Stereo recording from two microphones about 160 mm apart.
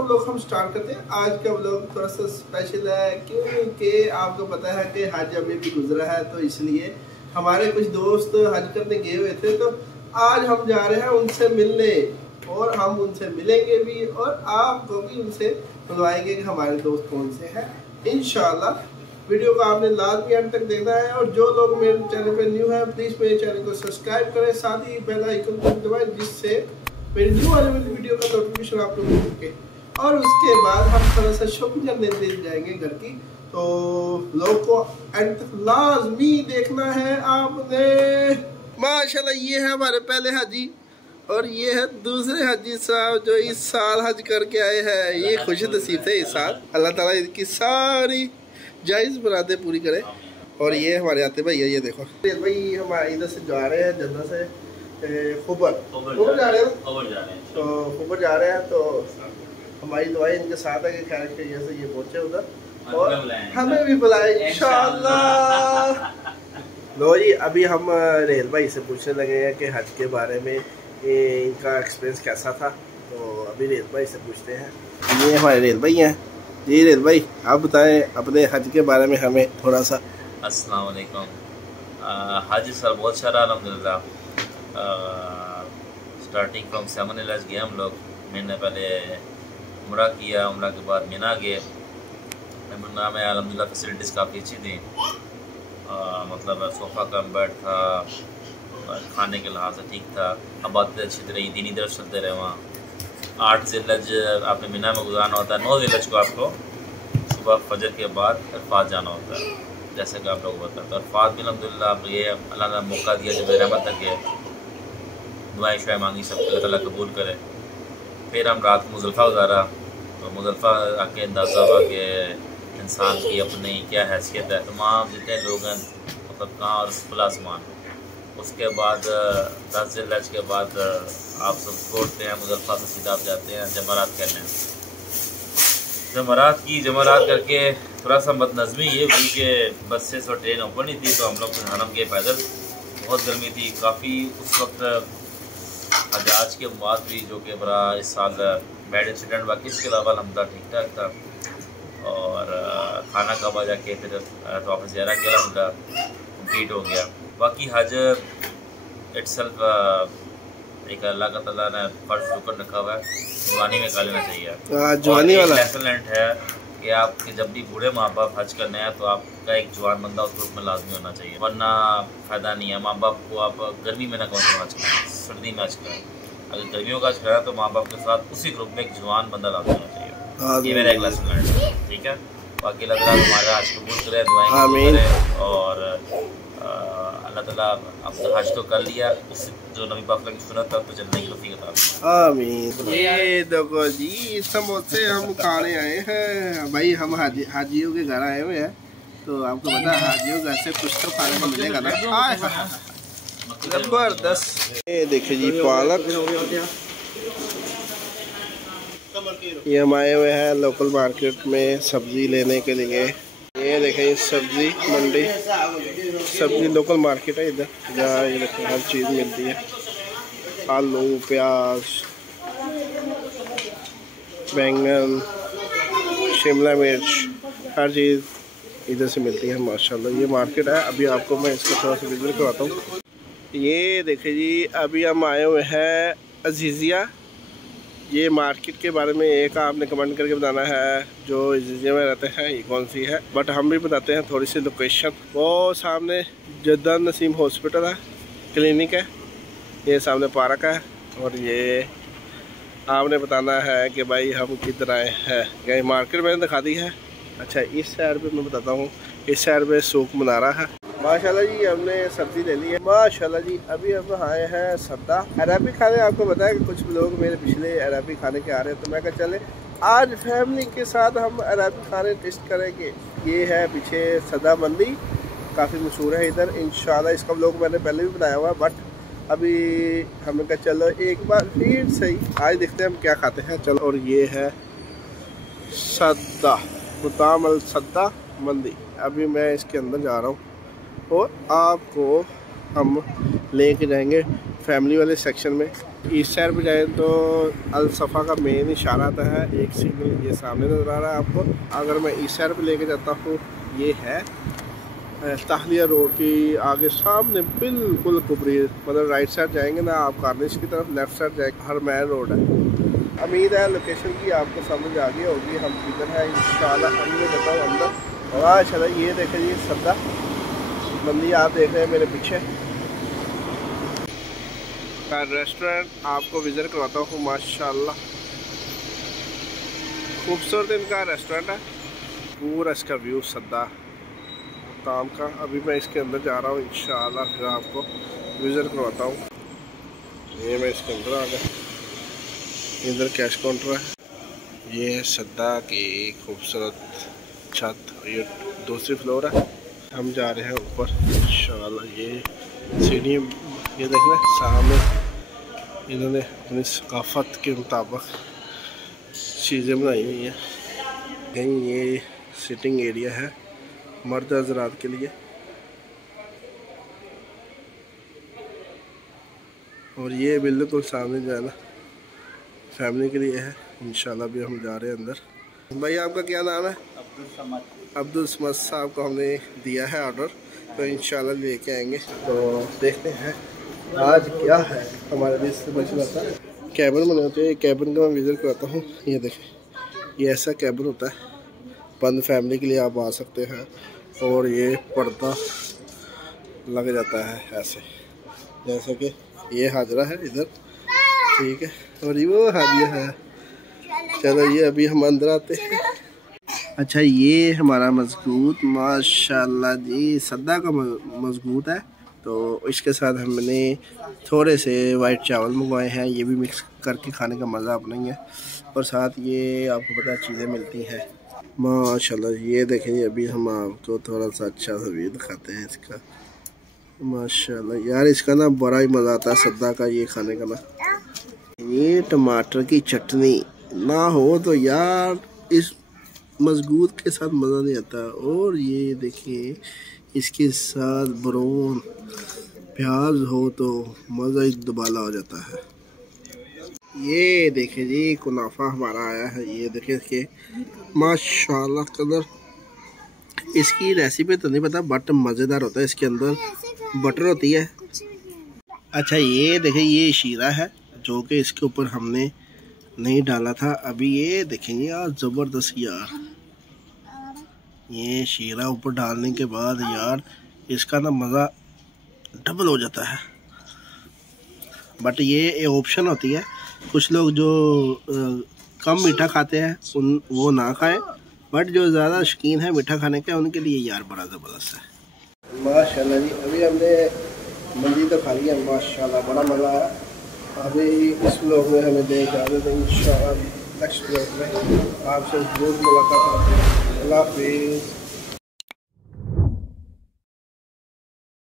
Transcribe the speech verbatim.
Vlog हम start करते हैं। आज का व्लॉग थोड़ा सा स्पेशल है क्योंकि आपको पता है कि हज अभी भी गुजरा है, तो इसलिए हमारे कुछ दोस्त हज करने गए हुए थे, तो आज हम जा रहे हैं उनसे मिलने और हम उनसे मिलेंगे भी और आपको भी उनसे बुलवाएंगे कि हमारे दोस्त कौन से हैं इंशाल्लाह। वीडियो को आपने लाजमी एंड तक देखना है और जो लोग मेरे चैनल पे न्यू हैं प्लीज़ मेरे चैनल को सब्सक्राइब करें, साथ ही बेल आइकन को दबाएं जिससे मेरी न्यू आने वाली वीडियो का नोटिफिकेशन आप लोग मिल सके। और उसके बाद हम थोड़ा सा शॉपिंग करने के लिए जाएंगे घर की, तो लोग को एंड तक लाजमी देखना है आपने। माशाल्लाह ये है हमारे पहले हाजी और ये है दूसरे हाजी साहब जो इस साल हज करके आए हैं। ये खुश नसीब थे इस साल, अल्लाह ताला इनकी सारी जायज़ मुरादें पूरी करे। और ये हमारे आते भैया, ये देखो भाई हमारे इधर से जा रहे हैं जन्नत से खुबर खुबर जा रहे हैं तो खुबर जा रहे हैं, तो हमारी दुआएं इनके साथ है कि खैर खैरियत से ये पहुंचे उधर और हमें भी बुलाए इंशाअल्लाह। लो जी अभी हम रेल भाई से पूछने लगे हैं कि हज के बारे में इनका एक्सपीरियंस कैसा था, तो अभी रेल भाई से पूछते हैं। ये हमारे रेल भाई हैं। जी रेल भाई आप बताएं अपने हज के बारे में हमें थोड़ा सा। अस्सलाम वालेकुम। हज सर बहुत सारा अल्हम्दुलिल्लाह। स्टार्टिंग फ्रॉम सेवन इलाज गए हम लोग। मैंने पहले उम्रा किया, उम्रा के बाद मीना गए। मीना में अल्हम्दुलिल्लाह फैसिलिटीज़ काफ़ी अच्छी थी, मतलब सोफ़ा कम बेड था, खाने के लिहाज से ठीक था, अब बातें अच्छी तरह दीनी तरफ चलते रहे। वहाँ आठ ज़िलहज आपने मीना में गुजारना होता है, नौ ज़िलहज को आपको सुबह फजर के बाद अरफात जाना होता है, जैसे कि आप लोग बताते हैं। अरफात भी अल्हम्दुलिल्लाह ये अल्लाह ने मौका दिया जब रहमत तक है, दुआएं शुआएं मांगी, सब अल्लाह ताला कबूल करे। फिर हम रात को मुज़दलिफ़ा गुजारा, तो मुज़दलिफ़ा आके अंदाज़ा हुआ कि इंसान की अपनी क्या हैसियत है, तमाम जितने लोग हैं मतलब कहाँ और खुला आसमान। उसके बाद दस ज़िलहज के बाद आप सब छोड़ते हैं मुज़दलिफ़ा से सीधा आप जाते हैं जमरात करने। जमरात की जमरात करके थोड़ा सा बदनज़मी ये हुई कि बसेस और ट्रेन ओपन नहीं थी, तो हम लोग हरम के पैदल, बहुत गर्मी थी काफ़ी उस वक्त। हजाज के बाद भी जो कि बड़ा इस साल बैड इंसिडेंट बाकी इसके अलावा अलहम्दुलिल्लाह ठीक ठाक था। और खाना खावा जाके फिर तो वापस ज़ियारा किया, उनका कंप्लीट हो गया। बाकी हज इट्सल्फ एक अल्लाह का ताला ने फर्ज शुक्र रखा हुआ है, जवानी में कर लेना चाहिए। जवानी वाला लेसन है कि आपके जब भी बूढ़े माँ बाप हज करने हैं तो आपका एक जवान बंदा उस ग्रुप में लाजमी होना चाहिए, वरना फ़ायदा नहीं है। माँ बाप को आप गर्मी में ना कौन सा हज करें, सर्दी में हज करें। अगर गर्मियों का हज करें तो माँ बाप के साथ उसी ग्रुप में एक जवान बंदा लाजमी होना चाहिए। ये मेरा एक लेसन है, ठीक है। बाकी लग रहा है हमारा हज कबूल करे, दुआएं करें और अल्लाह ताला अब हज तो कर लिया, उस जो नबी पाक की सुन्नत था तो चलने की तौफीक अता फरमाए। आमीन। ये देखो जी समोसे हम खाने आए हैं भाई, हम हाजी हाजियों के घर आए हुए हैं, तो आपको पता है हाजियों घर से कुछ तो खाने को मिलेगा ना। जबरदस्त। ये देखिए जी पालक, ये हम आए हुए हैं लोकल मार्केट में सब्जी लेने के लिए। ये देखें सब्जी मंडी, सब्जी लोकल मार्केट है इधर, जहाँ ये देखें हर चीज़ मिलती है, आलू, प्याज, बैंगन, शिमला मिर्च, हर चीज़ इधर से मिलती है माशाल्लाह। ये मार्केट है, अभी आपको मैं इसका थोड़ा सा विजिट करवाता हूँ। ये देखें जी अभी हम आए हुए हैं अजीज़िया। ये मार्केट के बारे में एक आपने कमेंट करके बताना है जो अजीज़िया में रहते हैं ये कौन सी है, बट हम भी बताते हैं थोड़ी सी लोकेशन। वो सामने जद्दा नसीम हॉस्पिटल है, क्लिनिक है, ये सामने पार्क है और ये आपने बताना है कि भाई हम किधर आए हैं। कहीं मार्केट मैंने दिखा दी है। अच्छा, इस साइड पे मैं बताता हूँ, इस साइड पे सूक मनारा है। माशाल्लाह जी हमने सब्ज़ी ले ली है माशाल्लाह जी। अभी हम आए हैं सद्दा अरबी खाने। आपको बताया कि कुछ लोग मेरे पिछले अरबी खाने के आ रहे हैं, तो मैं कहा चले आज फैमिली के साथ हम अरबी खाने टेस्ट करेंगे। ये है पीछे सद्दा मंदी, काफ़ी मशहूर है इधर। इंशाल्लाह इसका लोग मैंने पहले भी बनाया हुआ, बट अभी हमें कहा चलो एक बार फिर सही आज देखते हैं हम क्या खाते हैं। चलो, और ये है सद्दा मुतामल सद्दा मंदी। अभी मैं इसके अंदर जा रहा हूँ और आपको हम लेके जाएंगे फैमिली वाले सेक्शन में। इस साइड पे जाए तो अल सफ़ा का मेन इशारा आता है, एक सिग्नल ये सामने नज़र आ रहा है आपको। अगर मैं इस साइड पे लेके जाता हूँ, ये है ताहलिया रोड की आगे सामने बिल्कुल कुबरी, मतलब राइट साइड जाएंगे ना आप कार्निश की तरफ, लेफ़्ट साइड जाएंगे हरमैन रोड है। उम्मीद है लोकेशन की आपको समझ आ गई होगी हम किधर है। इंशाल्लाह हम मैं बताऊँ अंदर। माशाल्लाह ये देखें जी सद्दा मंदी आप देख रहे हैं मेरे पीछे का रेस्टोरेंट। आपको विज़िट करवाता हूँ। माशाल्लाह खूबसूरत इनका रेस्टोरेंट है, पूरा इसका व्यू सद्दा ताम का। अभी मैं इसके अंदर जा रहा हूँ, इंशाल्लाह फिर आपको विज़िट करवाता हूँ। ये मैं इसके अंदर आ गया, इधर कैश काउंटर है। ये है सद्दा की खूबसूरत छत, ये दूसरी फ्लोर है। हम जा रहे हैं ऊपर इंशाल्लाह। ये सीढ़ी ये देख लें सामने, इन्होंने अपनी सकाफत के मुताबिक चीज़ें बनाई हुई हैं। कहीं ये सिटिंग एरिया है मर्द हज़रात के लिए, और ये बिल्कुल सामने जो है ना फैमिली के लिए है। इंशाल्लाह भी हम जा रहे हैं अंदर। भाई आपका क्या नाम है? अब्दुल समद। अब्दुल समद साहब को हमने दिया है ऑर्डर, तो इंशाल्लाह लेके आएंगे। तो देखते हैं आज क्या है हमारे लिए। से बच रहा था कैबिन बने होते हैं, कैबिन का मैं विज़िट कराता हूँ। ये देखें, ये ऐसा कैबिन होता है, बंद फैमिली के लिए आप आ सकते हैं। और ये पर्दा लग जाता है ऐसे, जैसे कि ये हाजरा है इधर, ठीक है, और ये वो हाजिया है। चलो ये अभी हम अंदर आते हैं। अच्छा, ये हमारा मज़बूत माशाल्लाह जी सद्दा का मज़बूत है, तो इसके साथ हमने थोड़े से वाइट चावल मंगवाए हैं। ये भी मिक्स करके खाने का मज़ा अपना ही है, और साथ ये आपको पता चीज़ें मिलती हैं माशाल्लाह। ये देखें, अभी हम आपको थोड़ा सा अच्छा सा व्यू दिखाते हैं इसका। माशाल्लाह यार इसका ना बड़ा ही मज़ा आता है सद्दा का ये खाने का ना। ये टमाटर की चटनी ना हो तो यार इस मज़बूत के साथ मज़ा नहीं आता। और ये देखिए इसके साथ ब्राउन प्याज हो तो मज़ा ही दुबाला हो जाता है। ये देखिए जी कुनाफा हमारा आया है। ये देखिए इसके माशाल्लाह कलर, इसकी रेसिपी तो नहीं पता बट मज़ेदार होता है। इसके अंदर बटर होती है। अच्छा, ये देखिए ये शीरा है जो कि इसके ऊपर हमने नहीं डाला था अभी। ये देखेंगे यार ज़बरदस्त यार, ये शीरा ऊपर डालने के बाद यार इसका ना मज़ा डबल हो जाता है। बट ये ऑप्शन होती है, कुछ लोग जो आ, कम मीठा खाते हैं उन वो ना खाएं, बट जो ज़्यादा शौकीन है मीठा खाने के उनके लिए यार बड़ा ज़बरदस्त है। माशाल्लाह जी अभी हमने मंदी तो खा ली है माशाल्लाह, बड़ा मज़ा आया। अभी इस ब्लॉग में हमें देख रहे थे, इंशाअल्लाह नेक्स्ट ब्लॉग में आपसे जरूर मुलाकात होगी। अल्लाह हाफिज़।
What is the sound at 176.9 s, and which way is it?
Speech, 5° right (ahead or behind).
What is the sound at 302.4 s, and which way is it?
Speech, 5° right (ahead or behind).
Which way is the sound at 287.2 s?
5° left (ahead or behind).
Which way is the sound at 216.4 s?
5° right (ahead or behind).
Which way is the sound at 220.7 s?
Centre (ahead or behind).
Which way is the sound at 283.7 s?
5° left (ahead or behind).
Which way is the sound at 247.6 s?
Centre (ahead or behind).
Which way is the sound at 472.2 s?
10° right (ahead or behind).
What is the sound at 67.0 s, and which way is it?
Speech, 15° right (ahead or behind).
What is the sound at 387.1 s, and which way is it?
Speech, 10° left (ahead or behind).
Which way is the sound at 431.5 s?
15° right (ahead or behind).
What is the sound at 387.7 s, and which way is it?
A man's voice, 5° right (ahead or behind).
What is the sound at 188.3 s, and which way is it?
Speech, 5° right (ahead or behind).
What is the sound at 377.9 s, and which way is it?
Speech, 10° right (ahead or behind).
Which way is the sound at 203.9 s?
5° right (ahead or behind).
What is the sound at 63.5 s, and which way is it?
A man's voice, centre (ahead or behind).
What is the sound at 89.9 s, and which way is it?
Speech, centre (ahead or behind).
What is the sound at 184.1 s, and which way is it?
Speech, 5° right (ahead or behind).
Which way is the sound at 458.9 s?
5° right (ahead or behind).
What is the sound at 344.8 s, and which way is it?
Speech, 5° right (ahead or behind).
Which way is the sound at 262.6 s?
10° left (ahead or behind).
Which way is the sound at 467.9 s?
10° right (ahead or behind).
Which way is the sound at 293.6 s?
5° left (ahead or behind).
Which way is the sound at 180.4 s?
10° right (ahead or behind).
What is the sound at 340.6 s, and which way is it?
Speech, 10° right (ahead or behind).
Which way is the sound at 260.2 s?
20° right (ahead or behind).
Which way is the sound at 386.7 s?
Centre (ahead or behind).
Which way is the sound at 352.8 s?
10° right (ahead or behind).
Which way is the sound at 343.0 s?
10° right (ahead or behind).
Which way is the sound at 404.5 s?
5° right (ahead or behind).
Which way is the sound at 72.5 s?
10° right (ahead or behind).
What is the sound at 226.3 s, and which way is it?
Speech, 10° right (ahead or behind).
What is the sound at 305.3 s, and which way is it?
Speech, centre (ahead or behind).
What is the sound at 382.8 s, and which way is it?
A man's voice, 15° right (ahead or behind).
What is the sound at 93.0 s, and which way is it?
Speech, centre (ahead or behind).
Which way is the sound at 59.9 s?
Centre (ahead or behind).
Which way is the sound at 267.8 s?
15° left (ahead or behind).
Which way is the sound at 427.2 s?
10° right (ahead or behind).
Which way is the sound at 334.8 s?
Centre (ahead or behind).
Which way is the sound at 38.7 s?
5° right (ahead or behind).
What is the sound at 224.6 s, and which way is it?
Speech, 10° right (ahead or behind).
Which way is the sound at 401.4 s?
10° right (ahead or behind).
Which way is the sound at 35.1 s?
Centre (ahead or behind).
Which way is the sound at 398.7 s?
30° right (ahead or behind).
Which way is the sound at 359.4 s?
15° right (ahead or behind).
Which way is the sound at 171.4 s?
Centre (ahead or behind).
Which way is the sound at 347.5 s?
5° right (ahead or behind).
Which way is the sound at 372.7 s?
5° right (ahead or behind).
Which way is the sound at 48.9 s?
5° right (ahead or behind).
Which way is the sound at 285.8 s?
10° left (ahead or behind).